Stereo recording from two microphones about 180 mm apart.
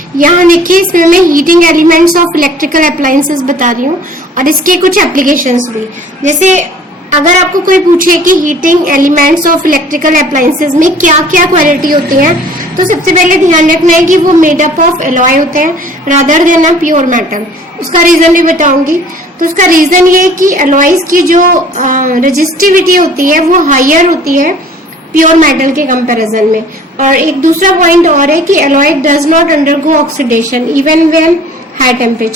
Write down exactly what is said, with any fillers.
यहाँ देखिए इसमें मैं heating elements of electrical appliances बता रही हूँ और इसके कुछ एप्लीकेशंस भी। जैसे अगर आपको कोई पूछे कि heating elements of electrical appliances में क्या क्या क्वालिटी होती है, तो सबसे पहले ध्यान रखना है कि वो मेड अप ऑफ एलॉय होते हैं rather than a pure metal. उसका रीजन भी बताऊंगी। तो उसका रीजन ये है कि एलॉयज की जो रेजिस्टिविटी होती है वो हायर होती है प्योर मेटल के कंपैरिजन में। और एक दूसरा पॉइंट और है कि alloy does not undergo oxidation even when high temperature.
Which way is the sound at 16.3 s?
45° right (ahead or behind).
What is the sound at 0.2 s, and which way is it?
A woman's voice, 50° right (ahead or behind).